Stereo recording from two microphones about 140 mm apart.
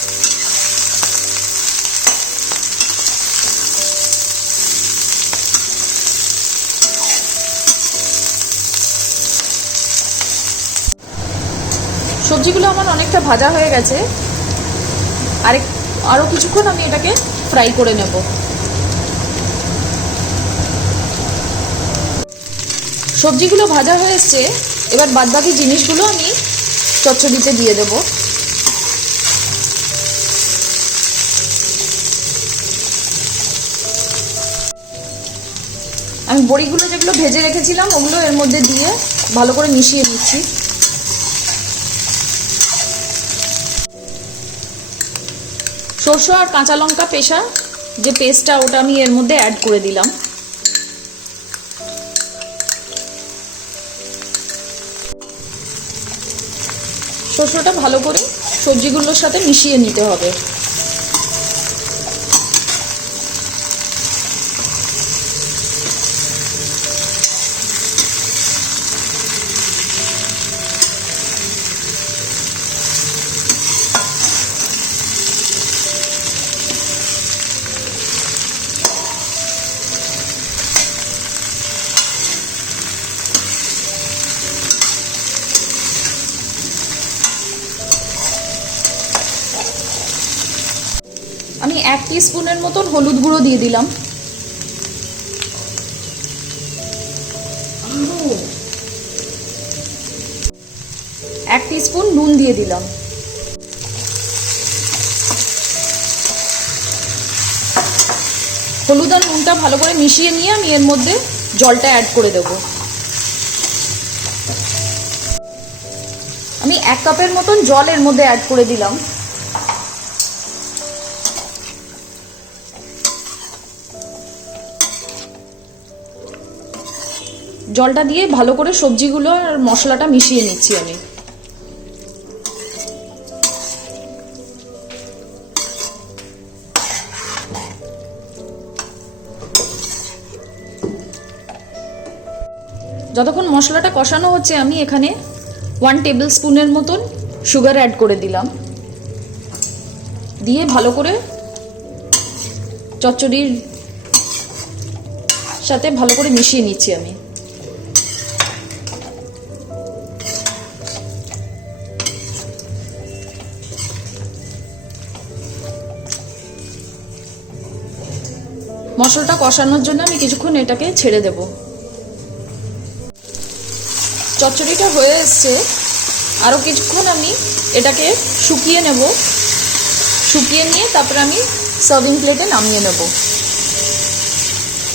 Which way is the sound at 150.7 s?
45° right (ahead or behind).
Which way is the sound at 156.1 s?
45° right (ahead or behind).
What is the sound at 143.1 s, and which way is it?
A woman's voice, 45° right (ahead or behind).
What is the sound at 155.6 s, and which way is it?
Dishes, 40° right (ahead or behind).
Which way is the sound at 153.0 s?
45° right (ahead or behind).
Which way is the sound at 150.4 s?
30° right (ahead or behind).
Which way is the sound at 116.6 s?
25° right (ahead or behind).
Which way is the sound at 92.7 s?
35° right (ahead or behind).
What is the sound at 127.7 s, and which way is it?
A woman's voice, 40° right (ahead or behind).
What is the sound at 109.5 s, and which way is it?
Speech, 40° right (ahead or behind).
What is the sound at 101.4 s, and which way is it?
Speech, 15° right (ahead or behind).